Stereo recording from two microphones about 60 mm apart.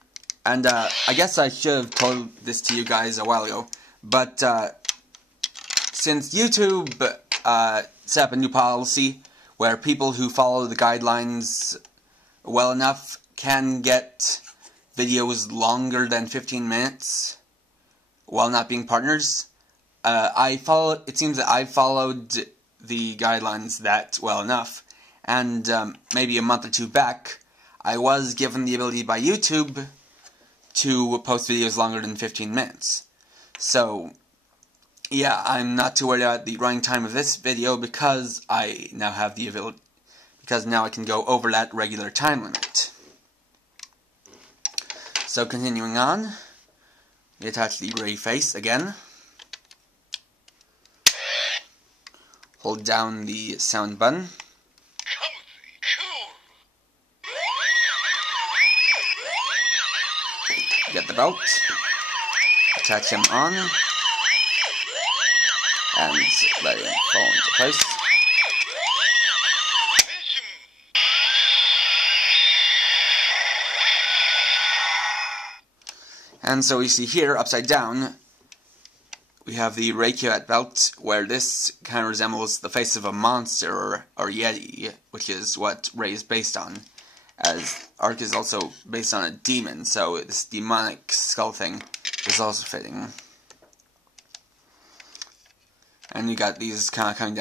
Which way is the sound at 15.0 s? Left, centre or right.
Right.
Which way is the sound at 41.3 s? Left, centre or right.
Right.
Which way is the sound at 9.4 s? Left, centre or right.
Right.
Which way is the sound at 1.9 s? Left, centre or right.
Centre.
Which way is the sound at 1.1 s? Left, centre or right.
Right.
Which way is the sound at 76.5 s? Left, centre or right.
Right.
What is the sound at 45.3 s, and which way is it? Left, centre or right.
Speech, right.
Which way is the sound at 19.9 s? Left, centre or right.
Right.